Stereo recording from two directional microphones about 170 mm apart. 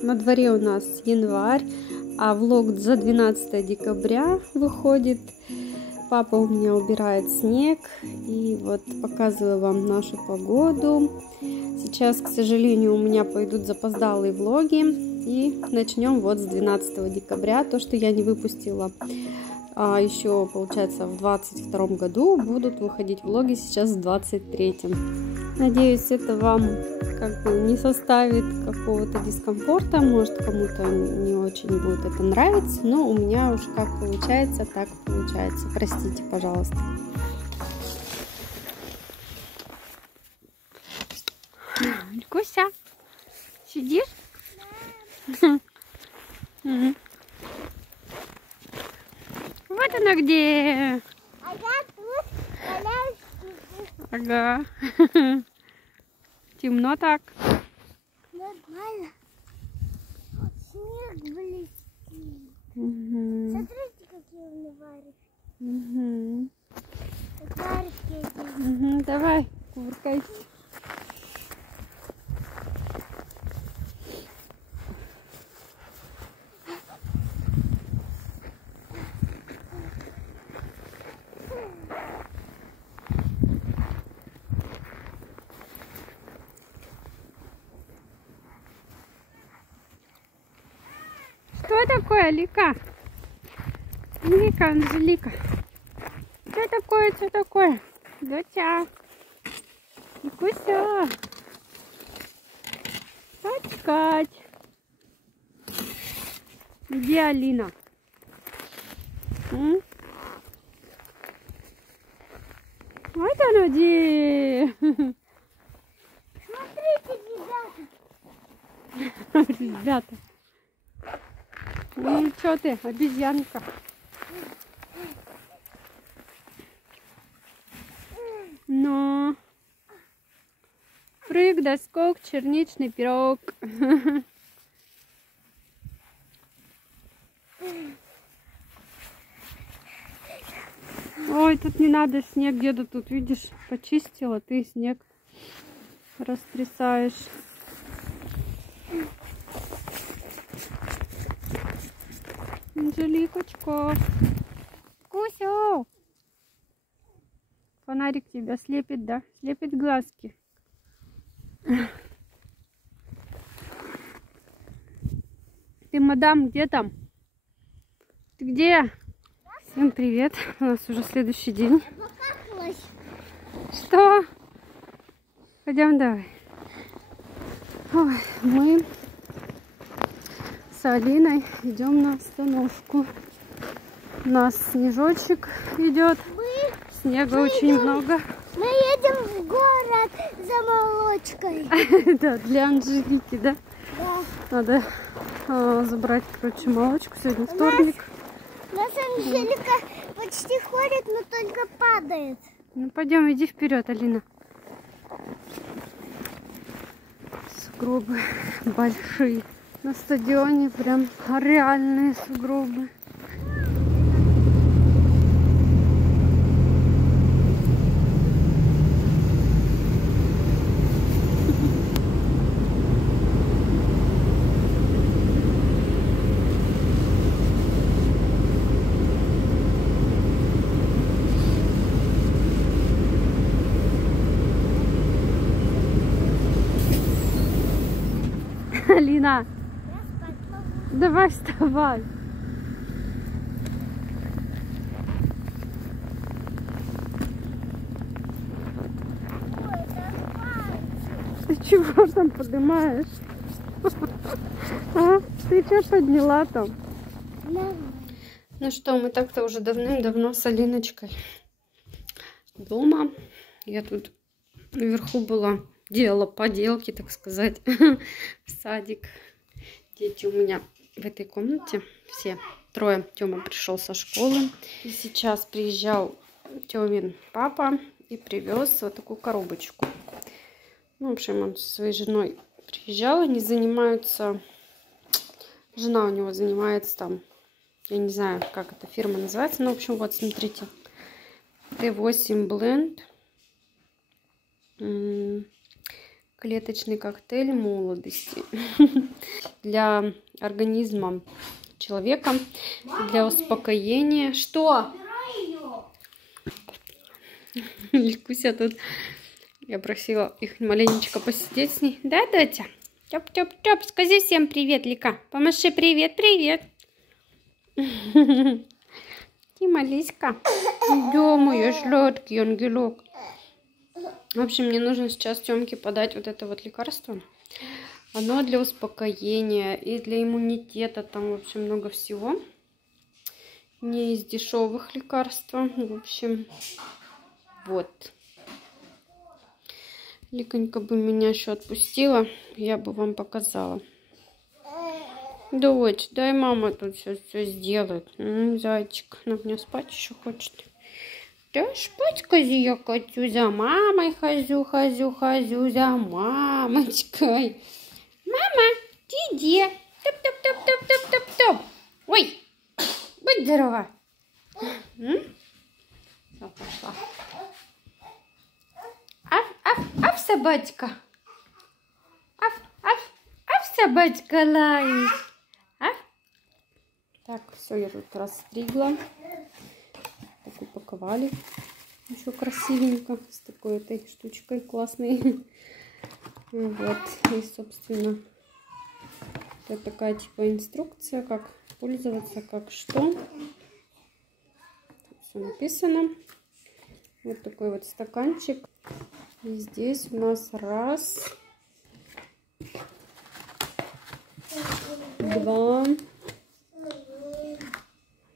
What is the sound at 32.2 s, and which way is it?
A woman's voice, 40° left (ahead or behind).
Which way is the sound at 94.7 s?
5° left (ahead or behind).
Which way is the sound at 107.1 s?
10° right (ahead or behind).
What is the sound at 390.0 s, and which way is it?
Speech, 30° right (ahead or behind).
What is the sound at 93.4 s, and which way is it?
Walk, centre (ahead or behind).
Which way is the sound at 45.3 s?
Centre (ahead or behind).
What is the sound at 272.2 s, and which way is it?
Speech, 5° right (ahead or behind).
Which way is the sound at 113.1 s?
15° right (ahead or behind).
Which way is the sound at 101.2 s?
15° left (ahead or behind).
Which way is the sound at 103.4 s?
15° right (ahead or behind).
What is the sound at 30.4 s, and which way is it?
Speech, centre (ahead or behind).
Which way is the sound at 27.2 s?
Centre (ahead or behind).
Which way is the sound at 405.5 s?
30° right (ahead or behind).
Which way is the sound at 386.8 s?
20° right (ahead or behind).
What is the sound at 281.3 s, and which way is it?
Speech, centre (ahead or behind).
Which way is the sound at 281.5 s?
15° right (ahead or behind).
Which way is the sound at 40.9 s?
Centre (ahead or behind).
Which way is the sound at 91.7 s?
15° right (ahead or behind).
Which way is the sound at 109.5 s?
5° right (ahead or behind).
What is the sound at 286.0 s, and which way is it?
Speech, 15° right (ahead or behind).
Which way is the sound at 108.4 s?
10° left (ahead or behind).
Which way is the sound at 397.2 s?
30° right (ahead or behind).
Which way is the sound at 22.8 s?
40° left (ahead or behind).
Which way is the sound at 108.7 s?
Centre (ahead or behind).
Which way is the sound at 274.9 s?
5° right (ahead or behind).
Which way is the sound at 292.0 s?
10° right (ahead or behind).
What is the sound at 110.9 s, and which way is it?
Walk, 15° left (ahead or behind).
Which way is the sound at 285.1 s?
25° right (ahead or behind).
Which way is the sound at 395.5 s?
25° right (ahead or behind).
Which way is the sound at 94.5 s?
15° right (ahead or behind).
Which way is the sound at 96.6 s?
20° right (ahead or behind).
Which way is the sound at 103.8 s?
10° right (ahead or behind).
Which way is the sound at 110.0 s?
15° left (ahead or behind).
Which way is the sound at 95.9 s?
10° left (ahead or behind).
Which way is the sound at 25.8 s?
30° left (ahead or behind).